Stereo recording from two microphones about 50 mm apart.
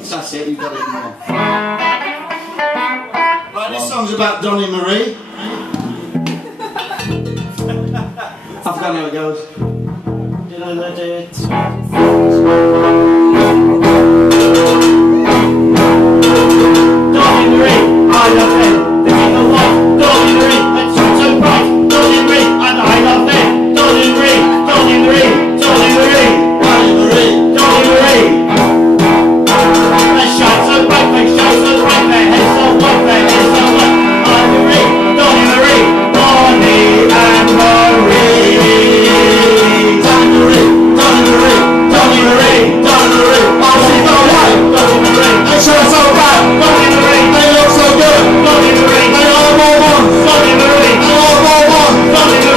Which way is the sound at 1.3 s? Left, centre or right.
Centre.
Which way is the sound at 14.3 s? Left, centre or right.
Centre.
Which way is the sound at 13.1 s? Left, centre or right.
Centre.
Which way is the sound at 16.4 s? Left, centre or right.
Centre.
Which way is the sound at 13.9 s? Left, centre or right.
Centre.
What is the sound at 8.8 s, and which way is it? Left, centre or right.
Music, centre.